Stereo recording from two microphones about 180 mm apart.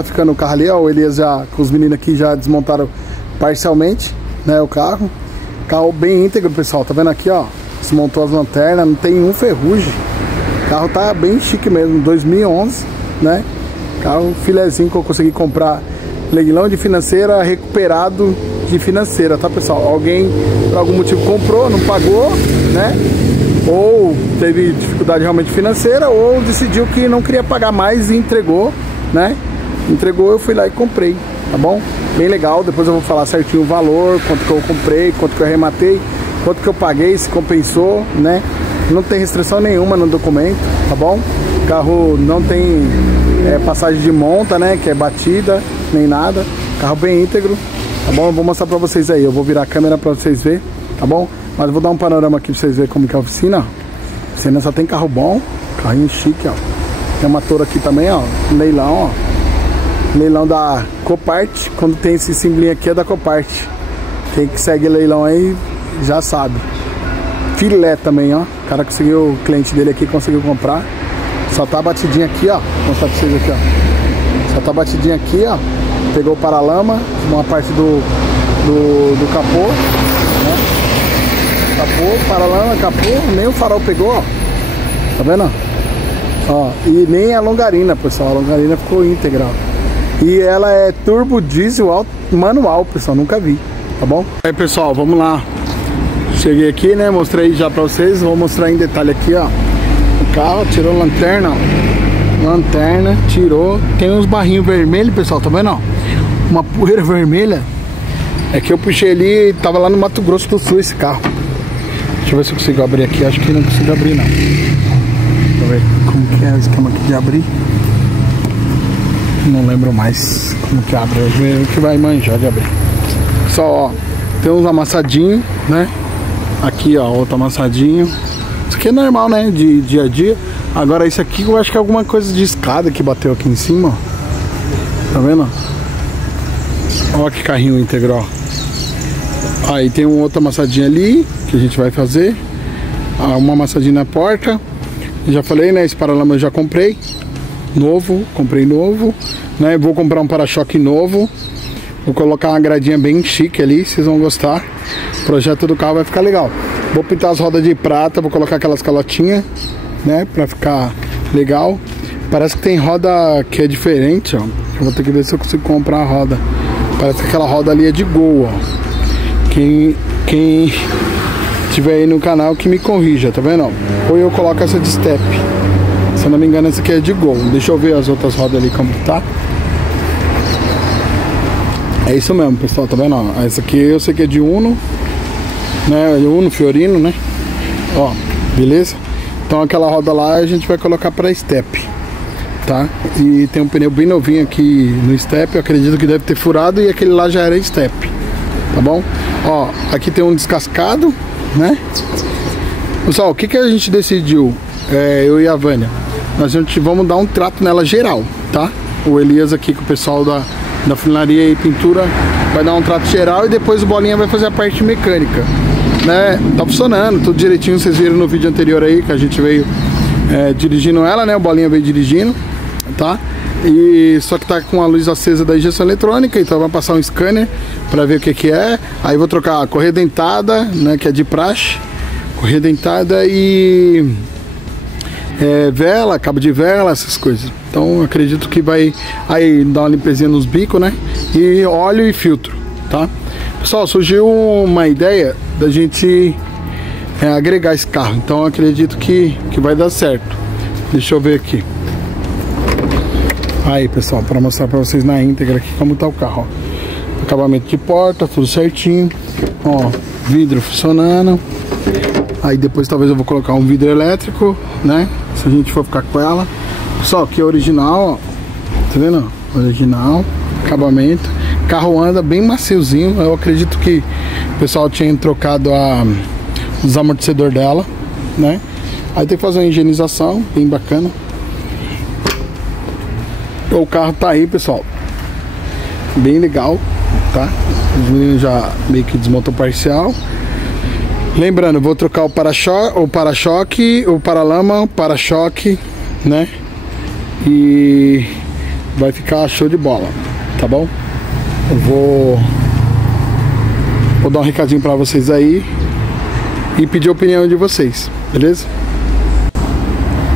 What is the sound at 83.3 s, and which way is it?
Speech, 15° right (ahead or behind).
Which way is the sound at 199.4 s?
Centre (ahead or behind).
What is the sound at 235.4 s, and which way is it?
Speech, 5° right (ahead or behind).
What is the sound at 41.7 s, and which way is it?
Speech, 15° right (ahead or behind).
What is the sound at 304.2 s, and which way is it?
A man's voice, centre (ahead or behind).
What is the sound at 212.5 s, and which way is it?
Speech, 5° right (ahead or behind).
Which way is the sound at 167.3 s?
Centre (ahead or behind).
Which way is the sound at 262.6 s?
20° right (ahead or behind).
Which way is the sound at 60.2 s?
15° right (ahead or behind).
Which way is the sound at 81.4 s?
60° left (ahead or behind).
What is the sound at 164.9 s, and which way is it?
Speech, 20° right (ahead or behind).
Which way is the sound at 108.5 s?
Centre (ahead or behind).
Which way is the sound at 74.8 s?
20° right (ahead or behind).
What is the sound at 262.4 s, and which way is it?
Speech, 15° right (ahead or behind).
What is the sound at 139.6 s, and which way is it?
Speech, centre (ahead or behind).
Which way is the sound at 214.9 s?
5° right (ahead or behind).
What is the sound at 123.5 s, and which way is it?
Speech, 5° right (ahead or behind).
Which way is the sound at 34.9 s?
15° right (ahead or behind).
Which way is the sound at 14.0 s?
15° right (ahead or behind).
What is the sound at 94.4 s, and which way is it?
Speech, centre (ahead or behind).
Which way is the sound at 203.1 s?
5° right (ahead or behind).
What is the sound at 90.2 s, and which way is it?
Speech, 15° right (ahead or behind).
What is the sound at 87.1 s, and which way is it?
Speech, 15° right (ahead or behind).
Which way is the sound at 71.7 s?
15° right (ahead or behind).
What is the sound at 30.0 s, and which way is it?
Speech, 10° right (ahead or behind).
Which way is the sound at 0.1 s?
20° right (ahead or behind).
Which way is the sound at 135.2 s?
10° left (ahead or behind).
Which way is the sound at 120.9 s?
10° right (ahead or behind).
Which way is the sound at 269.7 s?
15° left (ahead or behind).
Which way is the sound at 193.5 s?
Centre (ahead or behind).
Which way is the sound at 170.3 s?
5° right (ahead or behind).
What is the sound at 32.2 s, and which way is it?
Speech, 10° right (ahead or behind).